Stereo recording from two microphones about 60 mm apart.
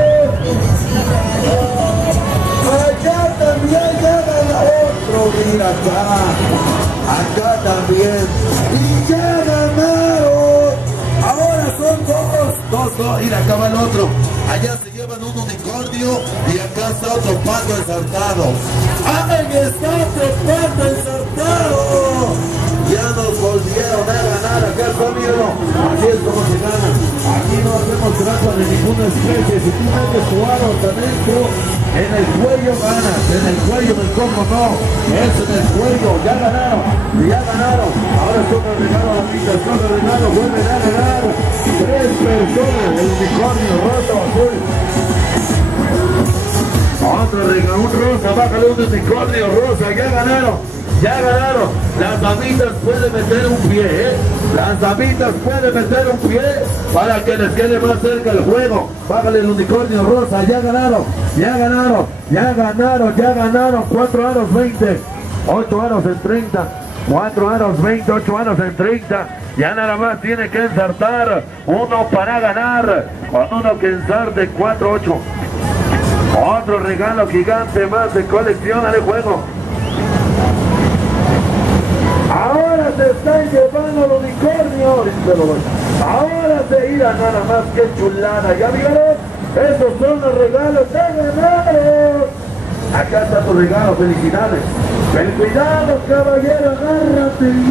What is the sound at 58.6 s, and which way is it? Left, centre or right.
Speech, left.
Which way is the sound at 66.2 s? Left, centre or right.
Left.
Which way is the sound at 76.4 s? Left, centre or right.
Centre.